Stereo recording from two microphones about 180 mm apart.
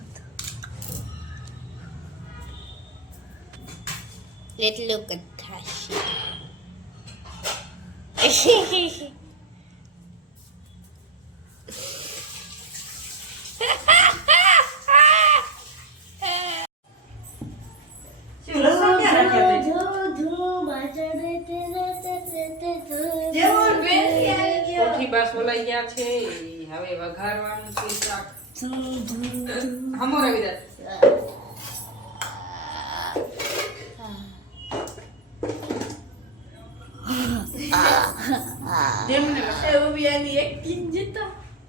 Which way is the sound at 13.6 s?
40° right (ahead or behind).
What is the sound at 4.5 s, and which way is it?
A woman's voice, 35° right (ahead or behind).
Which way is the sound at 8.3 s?
40° right (ahead or behind).